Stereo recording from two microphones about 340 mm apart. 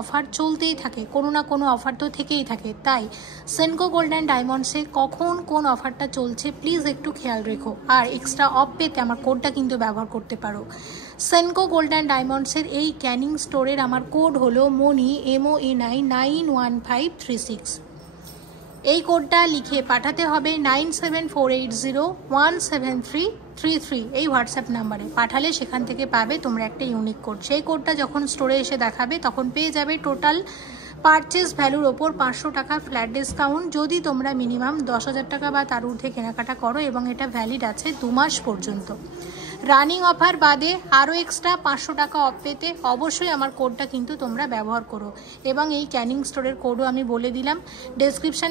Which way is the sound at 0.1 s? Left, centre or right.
Centre.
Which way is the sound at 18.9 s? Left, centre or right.
Centre.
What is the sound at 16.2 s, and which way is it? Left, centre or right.
A woman's voice, centre.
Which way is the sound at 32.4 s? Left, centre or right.
Centre.